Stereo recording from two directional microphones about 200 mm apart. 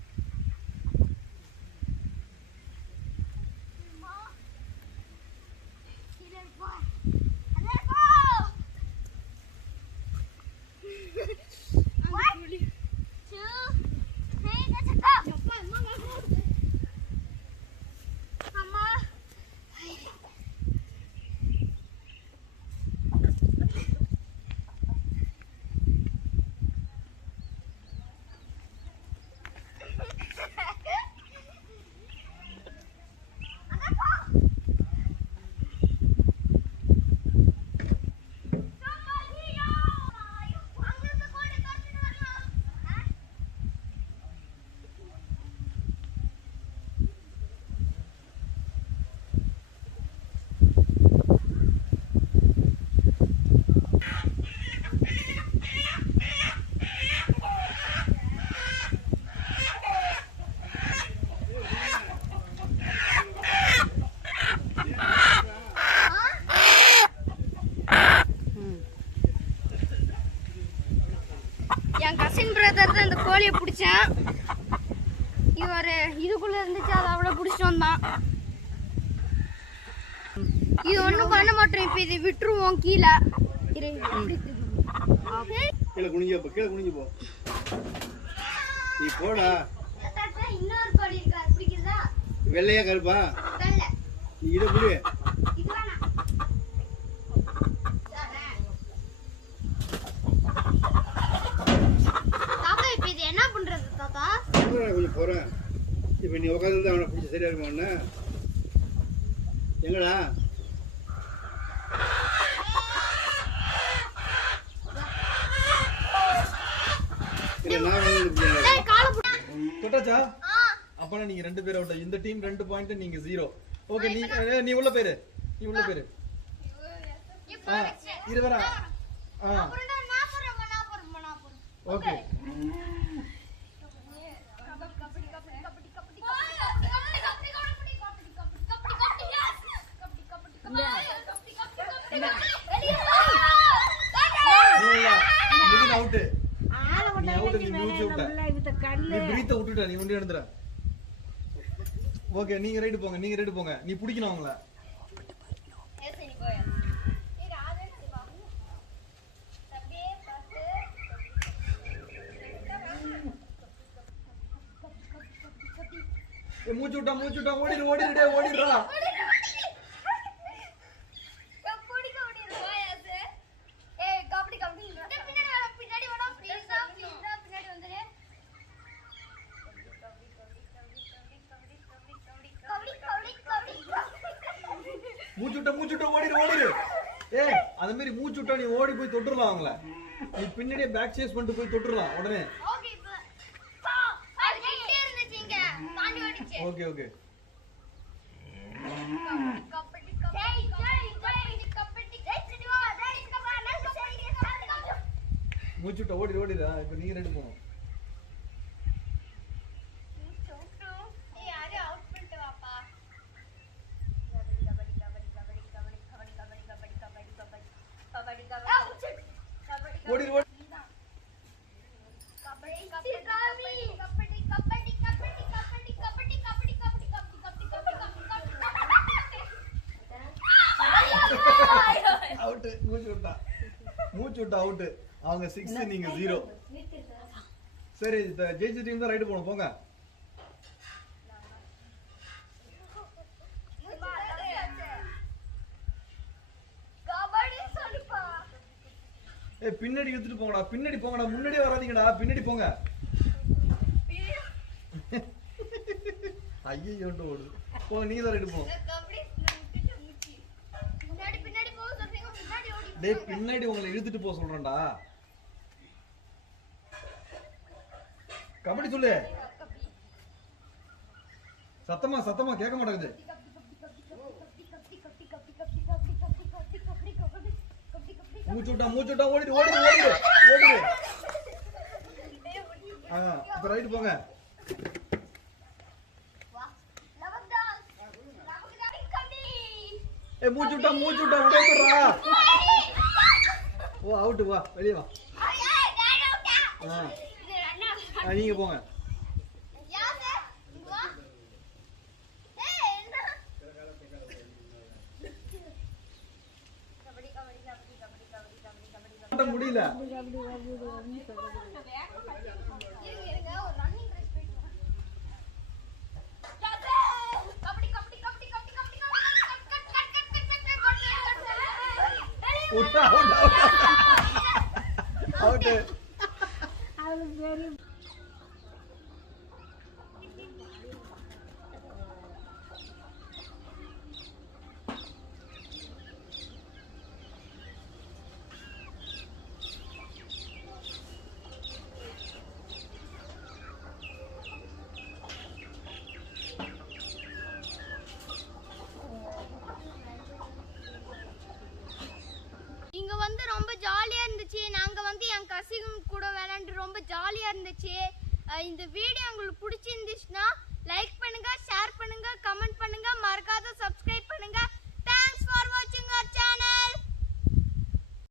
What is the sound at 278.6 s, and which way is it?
Speech, 55° left (ahead or behind).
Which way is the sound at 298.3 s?
50° left (ahead or behind).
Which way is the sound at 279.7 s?
20° left (ahead or behind).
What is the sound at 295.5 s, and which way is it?
Children playing, 20° left (ahead or behind).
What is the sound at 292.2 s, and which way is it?
Children playing, 25° left (ahead or behind).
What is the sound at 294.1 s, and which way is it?
Speech, 55° left (ahead or behind).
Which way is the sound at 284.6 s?
45° left (ahead or behind).